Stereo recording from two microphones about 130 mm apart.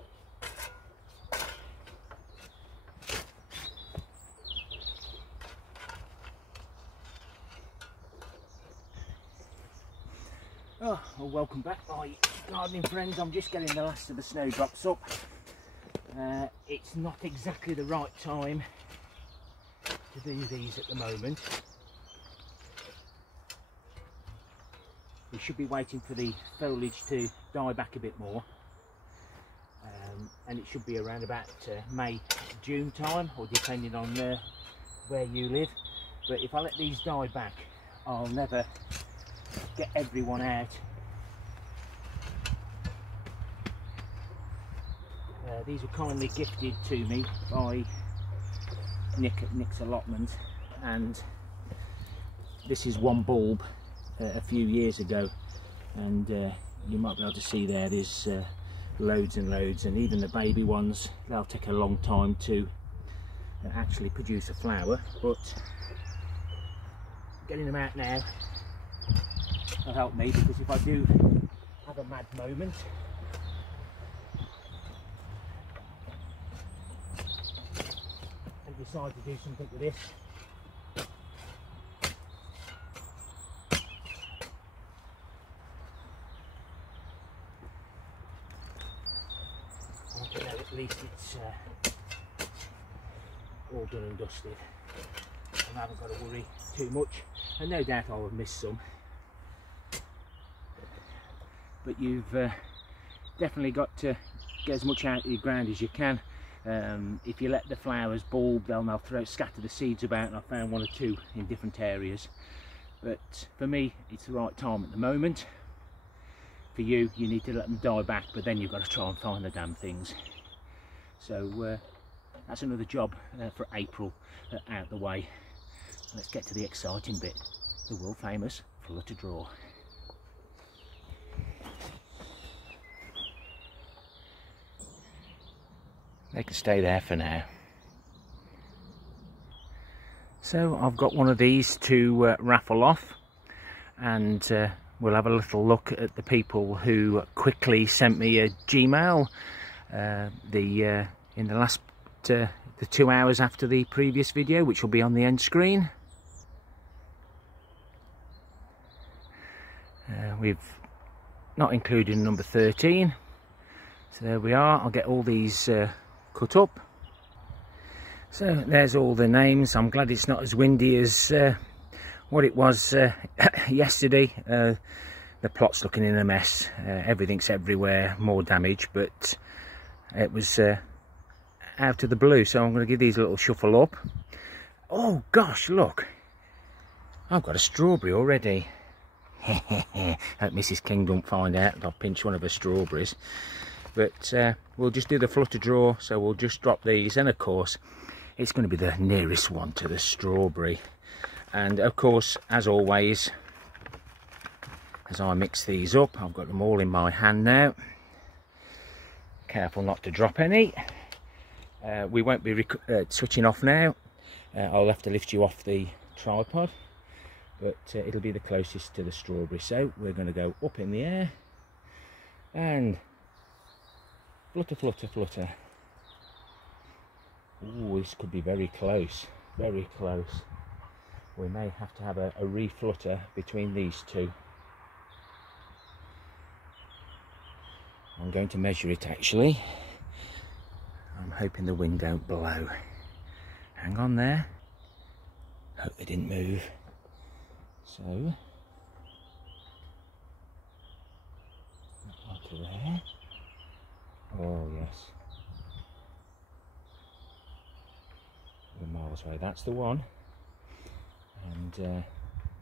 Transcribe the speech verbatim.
Oh, well, welcome back my gardening friends. I'm just getting the last of the snowdrops up. Uh, it's not exactly the right time to do these at the moment. We should be waiting for the foliage to die back a bit more, um, and it should be around about uh, May, June time, or depending on uh, where you live. But if I let these die back, I'll never get everyone out. Uh, these were kindly gifted to me by Nick at Nick's Allotment, and this is one bulb uh, a few years ago, and uh, you might be able to see there there's uh, loads and loads, and even the baby ones, they'll take a long time to uh, actually produce a flower, but getting them out now will help me, because if I do have a mad moment, and decide to do something with this, I don't know, at least it's uh, all done and dusted, and I haven't got to worry too much, and no doubt I will miss some. But you've uh, definitely got to get as much out of your ground as you can. Um, if you let the flowers bulb, they'll, they'll throw, scatter the seeds about, and I found one or two in different areas. But for me, it's the right time at the moment. For you, you need to let them die back, but then you've got to try and find the damn things. So uh, that's another job uh, for April uh, out the way. Let's get to the exciting bit, the world famous flutter draw. They can stay there for now. So I've got one of these to uh, raffle off, and uh, we'll have a little look at the people who quickly sent me a Gmail uh, the uh, in the last uh, the two hours after the previous video, which will be on the end screen. Uh, we've not included number thirteen, so there we are. I'll get all these uh, cut up. So there's all the names. I'm glad it's not as windy as uh, what it was uh, yesterday. Uh, the plot's looking in a mess. Uh, everything's everywhere, more damage, but it was uh, out of the blue, so I'm going to give these a little shuffle up. Oh gosh, look, I've got a strawberry already. Hope Missus King don't find out that I've pinched one of her strawberries. But uh, we'll just do the flutter draw, so we'll just drop these, and of course it's going to be the nearest one to the strawberry. And of course, as always, as I mix these up, I've got them all in my hand now, careful not to drop any. Uh, we won't be rec uh, switching off now. uh, I'll have to lift you off the tripod, but uh, it'll be the closest to the strawberry. So we're going to go up in the air and flutter, flutter, flutter. Ooh, this could be very close, very close. We may have to have a, a reflutter between these two. I'm going to measure it actually. I'm hoping the wind don't blow. Hang on there. Hope they didn't move. So, onto there. Oh yes. We're miles away. That's the one. And uh,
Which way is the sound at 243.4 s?
20° right (ahead or behind).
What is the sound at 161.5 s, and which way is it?
Speech, 15° right (ahead or behind).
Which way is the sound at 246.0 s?
65° right (ahead or behind).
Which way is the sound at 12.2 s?
10° left (ahead or behind).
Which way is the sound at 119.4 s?
Centre (ahead or behind).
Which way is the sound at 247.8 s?
55° right (ahead or behind).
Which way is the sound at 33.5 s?
Centre (ahead or behind).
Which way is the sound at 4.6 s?
15° right (ahead or behind).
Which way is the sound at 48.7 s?
25° right (ahead or behind).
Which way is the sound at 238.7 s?
85° right.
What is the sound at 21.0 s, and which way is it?
Speech, centre (ahead or behind).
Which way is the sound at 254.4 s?
50° right (ahead or behind).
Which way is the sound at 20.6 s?
15° right (ahead or behind).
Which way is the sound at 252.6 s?
55° right (ahead or behind).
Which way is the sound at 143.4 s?
20° right (ahead or behind).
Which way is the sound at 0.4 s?
20° left (ahead or behind).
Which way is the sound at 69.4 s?
20° right (ahead or behind).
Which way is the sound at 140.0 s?
20° right (ahead or behind).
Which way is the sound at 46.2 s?
15° right (ahead or behind).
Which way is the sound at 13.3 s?
15° right (ahead or behind).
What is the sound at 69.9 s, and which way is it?
Speech, 20° right (ahead or behind).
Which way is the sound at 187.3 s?
40° right (ahead or behind).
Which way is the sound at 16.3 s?
5° right (ahead or behind).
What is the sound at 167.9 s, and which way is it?
Speech, 25° right (ahead or behind).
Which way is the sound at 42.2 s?
5° right (ahead or behind).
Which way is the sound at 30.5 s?
25° right (ahead or behind).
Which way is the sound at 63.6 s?
25° right (ahead or behind).